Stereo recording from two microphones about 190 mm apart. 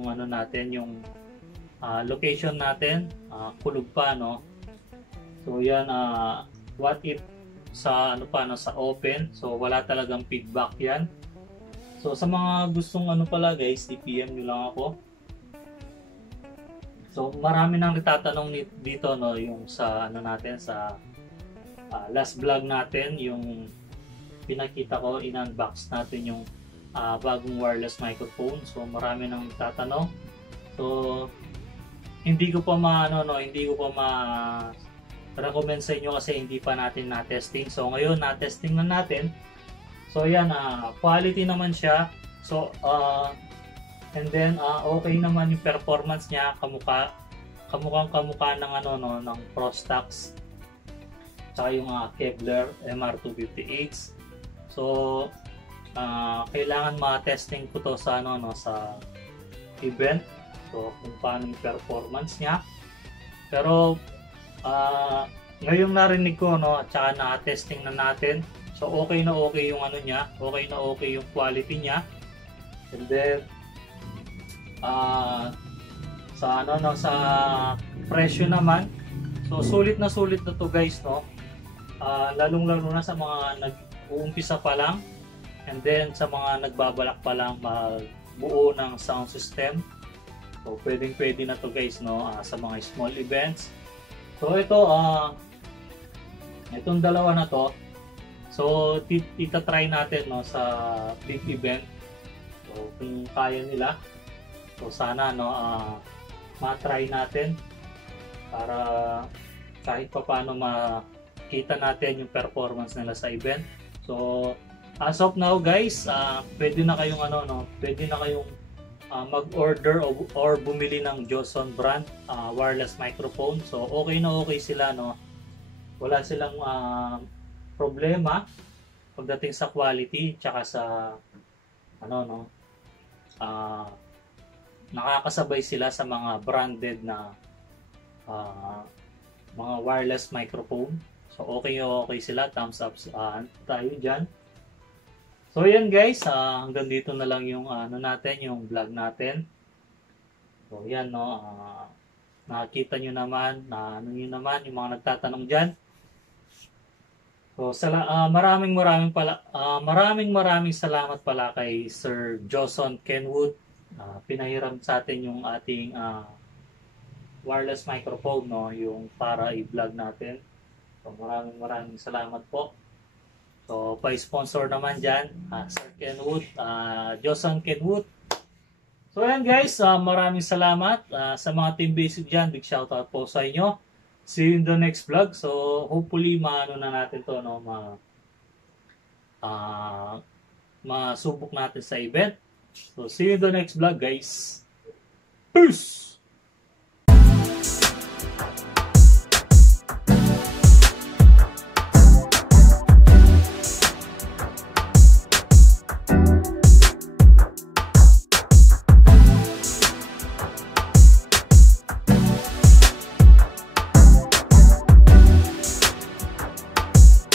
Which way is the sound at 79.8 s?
15° left (ahead or behind).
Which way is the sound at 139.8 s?
15° left (ahead or behind).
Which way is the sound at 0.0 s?
15° left (ahead or behind).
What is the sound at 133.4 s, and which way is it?
Speech, 15° left (ahead or behind).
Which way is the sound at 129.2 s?
15° left (ahead or behind).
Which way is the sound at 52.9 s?
15° left (ahead or behind).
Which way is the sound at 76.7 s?
15° left (ahead or behind).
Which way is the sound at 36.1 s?
20° left (ahead or behind).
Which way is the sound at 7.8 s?
20° left (ahead or behind).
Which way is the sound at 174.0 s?
15° left (ahead or behind).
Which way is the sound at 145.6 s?
15° left (ahead or behind).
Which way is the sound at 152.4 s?
15° left (ahead or behind).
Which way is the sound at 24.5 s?
20° left (ahead or behind).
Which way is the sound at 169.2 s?
15° left (ahead or behind).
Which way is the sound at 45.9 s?
15° left (ahead or behind).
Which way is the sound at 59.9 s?
20° left (ahead or behind).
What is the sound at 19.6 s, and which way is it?
Speech, 20° left (ahead or behind).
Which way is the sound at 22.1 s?
20° left (ahead or behind).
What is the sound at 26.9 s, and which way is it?
A man's voice, 20° left (ahead or behind).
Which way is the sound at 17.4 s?
20° left (ahead or behind).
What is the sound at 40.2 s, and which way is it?
A man's voice, 20° left (ahead or behind).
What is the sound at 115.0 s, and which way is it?
Speech, 15° left (ahead or behind).